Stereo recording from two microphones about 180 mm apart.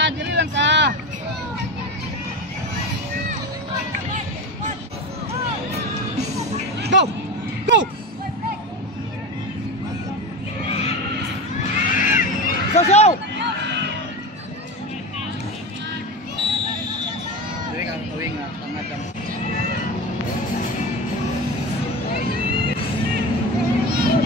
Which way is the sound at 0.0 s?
85° right.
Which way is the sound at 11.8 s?
50° left (ahead or behind).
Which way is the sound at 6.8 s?
80° right.